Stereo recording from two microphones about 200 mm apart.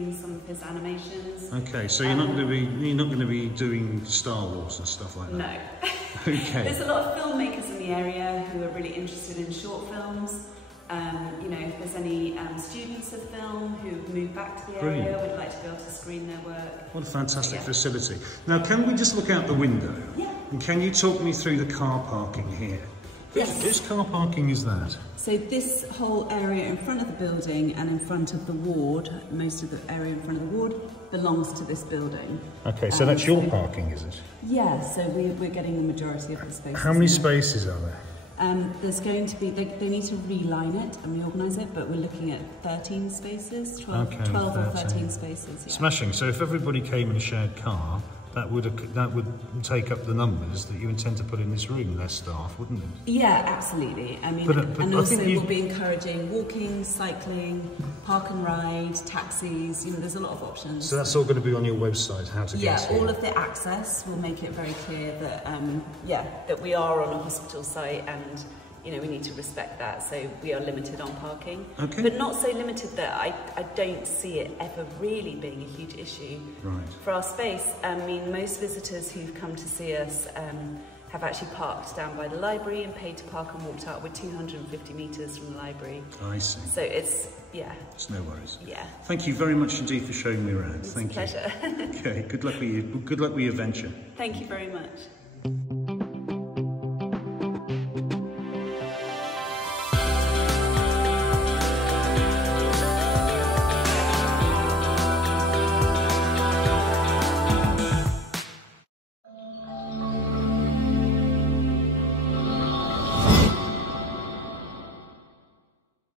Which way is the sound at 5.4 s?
5° right (ahead or behind).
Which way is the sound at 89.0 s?
10° right (ahead or behind).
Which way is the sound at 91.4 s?
5° right (ahead or behind).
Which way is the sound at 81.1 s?
5° right (ahead or behind).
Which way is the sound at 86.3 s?
10° right (ahead or behind).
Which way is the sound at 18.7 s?
15° right (ahead or behind).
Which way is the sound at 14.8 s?
5° right (ahead or behind).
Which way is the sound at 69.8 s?
10° right (ahead or behind).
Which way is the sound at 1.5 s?
5° right (ahead or behind).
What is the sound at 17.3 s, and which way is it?
A man's voice, 30° right (ahead or behind).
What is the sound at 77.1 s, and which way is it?
A man's voice, 5° right (ahead or behind).